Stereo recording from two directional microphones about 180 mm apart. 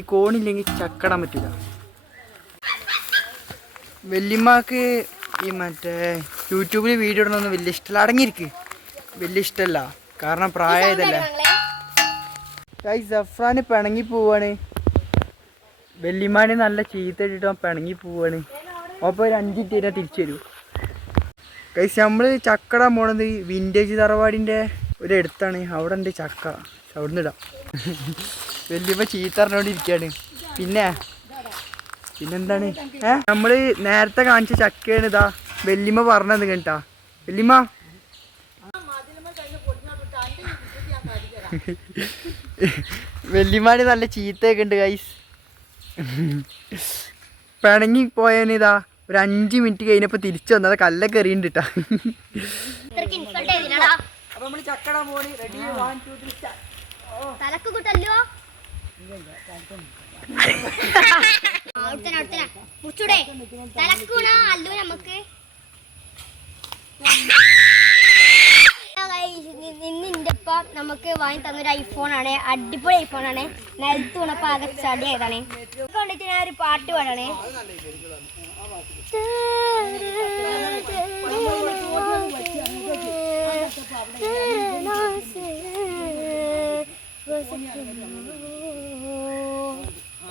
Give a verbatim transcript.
കോണില്ലെങ്കിൽ ചക്കടാൻ പറ്റില്ല. വല്യമ്മക്ക് ഈ മറ്റേ യൂട്യൂബിൽ വീഡിയോ ഇടണമെന്ന് വലിയ ഇഷ്ടമല്ല. അടങ്ങിയിരിക്ക്, വലിയ ഇഷ്ടമല്ല, കാരണം പ്രായമായതല്ലേ. സഫ്രാന് പിണങ്ങി പോവാണ്. വല്യമ്മാനെ നല്ല ചീത്ത ഇട്ടിട്ട് അവൻ പിണങ്ങി പോവാണ്. അപ്പോൾ ഒരു അഞ്ചിട്ട് കഴിഞ്ഞാൽ തിരിച്ചു വരും. കൈസ് നമ്മൾ ചക്കടാൻ പോണത് വിൻറ്റേജ് തറവാടിൻ്റെ ഒരു അടുത്താണ്. അവിടെ ഉണ്ട് ചക്ക, അവിടെ നിന്ന് ഇടാം. വല്യമ്മ ചീത്ത അറിഞ്ഞോണ്ടിരിക്കുകയാണ്. പിന്നെ പിന്നെന്താണ് ഏ നമ്മൾ നേരത്തെ കാണിച്ച ചക്കയാണ് ഇതാ. വല്യമ്മ പറഞ്ഞത് കേട്ടാ. വല്യമ്മ വല്യമ്മാന് നല്ല ചീത്തയൊക്കെ ഉണ്ട് ഗൈസ്. പിണങ്ങി പോയവനിതാ ഒരു അഞ്ച് മിനിറ്റ് കഴിഞ്ഞപ്പോൾ തിരിച്ചു വന്നത് കല്ലൊക്കെ എറിയണ്ടിട്ടാ. അപ്പൊ നമ്മള് ചക്കടാൻ പോണി. Ready one two three start. തലക്ക് കുട്ടല്ലോ. ഇന്നിപ്പോ നമുക്ക് വാങ്ങി തന്നൊരു ഐഫോണാണ്. അടിപൊളി ഐഫോണാണ്. നിലത്ത് വീണപ്പോ ആകെ ചടിയായതാണ്. കൊണ്ടിട്ട് ഞാൻ ഒരു പാട്ട് പാടാണ്.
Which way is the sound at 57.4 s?
70° left (ahead or behind).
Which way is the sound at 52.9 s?
30° left (ahead or behind).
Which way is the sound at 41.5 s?
5° left (ahead or behind).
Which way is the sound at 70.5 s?
30° left (ahead or behind).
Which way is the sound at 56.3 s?
40° left (ahead or behind).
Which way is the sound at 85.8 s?
10° left (ahead or behind).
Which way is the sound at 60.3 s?
5° left (ahead or behind).